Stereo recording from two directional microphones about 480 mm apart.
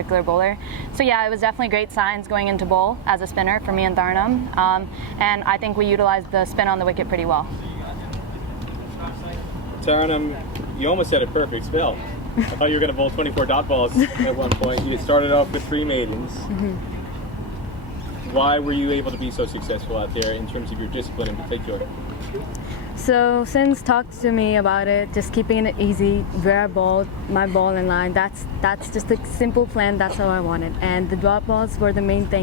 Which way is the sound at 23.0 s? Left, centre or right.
Left.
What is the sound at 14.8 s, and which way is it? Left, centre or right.
Speech, centre.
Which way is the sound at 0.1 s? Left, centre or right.
Right.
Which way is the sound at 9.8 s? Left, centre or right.
Centre.